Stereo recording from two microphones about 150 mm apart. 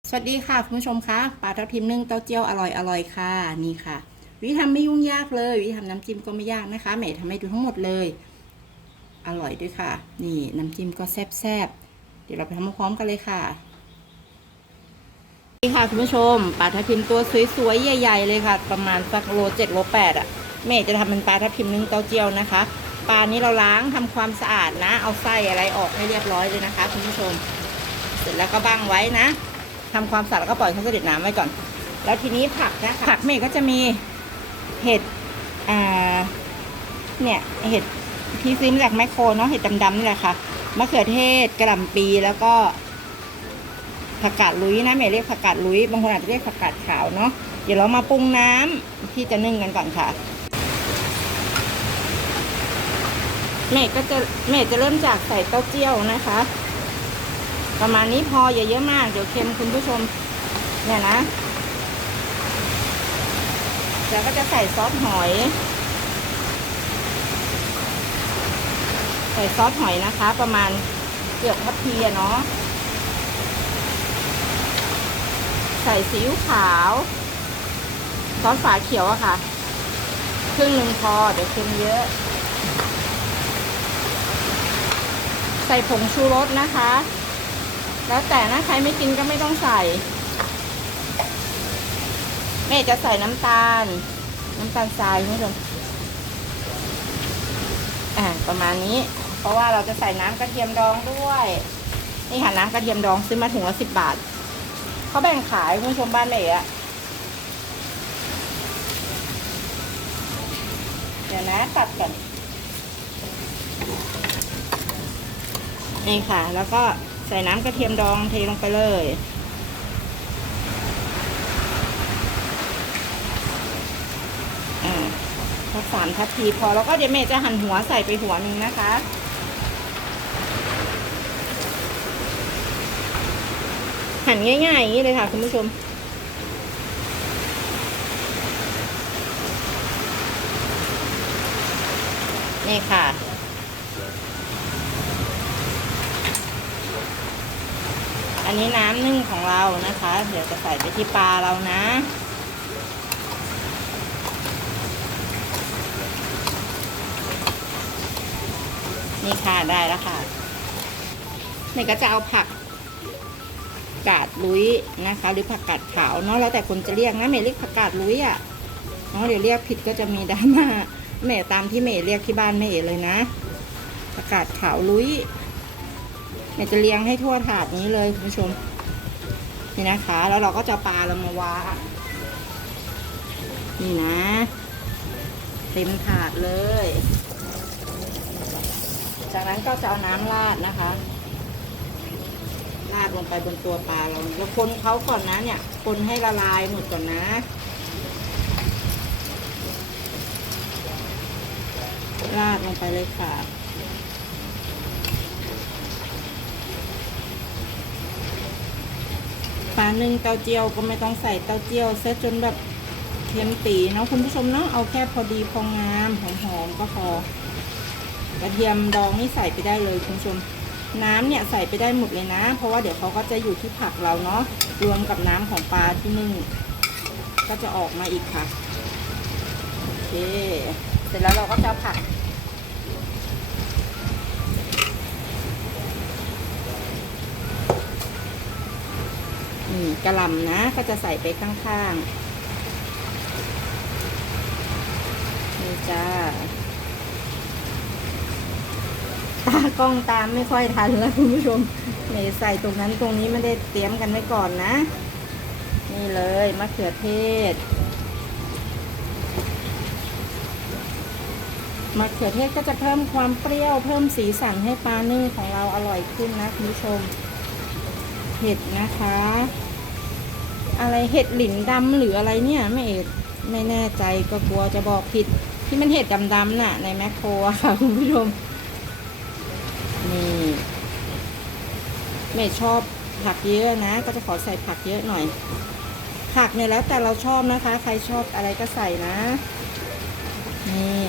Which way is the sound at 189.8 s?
30° left (ahead or behind).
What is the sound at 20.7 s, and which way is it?
Speech, 45° right (ahead or behind).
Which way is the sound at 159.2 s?
55° right (ahead or behind).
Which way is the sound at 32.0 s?
55° right (ahead or behind).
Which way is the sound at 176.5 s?
60° right (ahead or behind).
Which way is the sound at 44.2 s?
50° right (ahead or behind).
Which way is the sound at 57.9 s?
45° right (ahead or behind).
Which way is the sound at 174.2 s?
75° right (ahead or behind).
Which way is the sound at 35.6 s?
50° right (ahead or behind).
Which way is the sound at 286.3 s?
45° left (ahead or behind).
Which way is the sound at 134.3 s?
45° right (ahead or behind).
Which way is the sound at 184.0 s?
40° left (ahead or behind).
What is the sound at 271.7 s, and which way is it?
A woman's voice, 40° left (ahead or behind).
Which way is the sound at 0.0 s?
90° right.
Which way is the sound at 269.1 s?
45° left (ahead or behind).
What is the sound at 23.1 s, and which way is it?
A woman's voice, 40° right (ahead or behind).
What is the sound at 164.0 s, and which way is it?
Speech, 55° right (ahead or behind).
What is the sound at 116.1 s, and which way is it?
Speech, 50° right (ahead or behind).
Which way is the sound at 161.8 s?
55° right (ahead or behind).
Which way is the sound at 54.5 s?
40° right (ahead or behind).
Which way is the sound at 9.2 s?
90° right.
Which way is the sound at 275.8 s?
35° left (ahead or behind).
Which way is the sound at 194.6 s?
35° left (ahead or behind).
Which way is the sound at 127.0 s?
45° right (ahead or behind).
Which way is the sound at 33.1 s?
40° right (ahead or behind).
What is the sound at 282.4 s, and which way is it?
A woman's voice, 35° left (ahead or behind).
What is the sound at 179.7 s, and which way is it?
A woman's voice, 55° right (ahead or behind).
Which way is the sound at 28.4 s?
55° right (ahead or behind).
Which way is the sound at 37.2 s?
60° right (ahead or behind).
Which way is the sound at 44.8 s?
50° right (ahead or behind).